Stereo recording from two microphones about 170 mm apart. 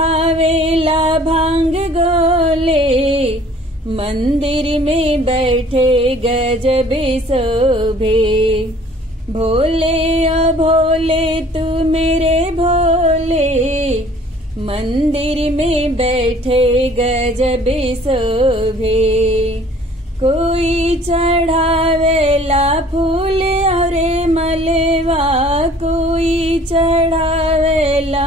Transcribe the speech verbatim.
आवेला भांग गोले, मंदिर में बैठे गजबे शोभे। भोले ओ भोले तू मेरे भोले, मंदिर में बैठे गजबे शोभे। कोई चढ़ावेला फूल और मलवा, कोई चढ़ावेला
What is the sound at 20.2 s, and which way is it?
Female singing, 35° right (ahead or behind).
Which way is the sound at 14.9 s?
35° right (ahead or behind).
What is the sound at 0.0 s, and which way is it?
Music, 35° right (ahead or behind).